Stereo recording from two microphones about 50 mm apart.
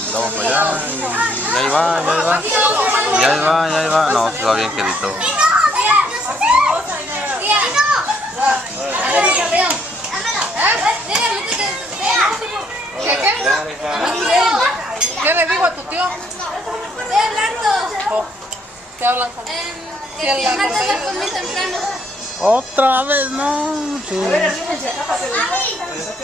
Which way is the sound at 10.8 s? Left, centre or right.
Centre.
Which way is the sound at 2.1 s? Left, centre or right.
Right.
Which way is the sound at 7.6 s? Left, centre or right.
Centre.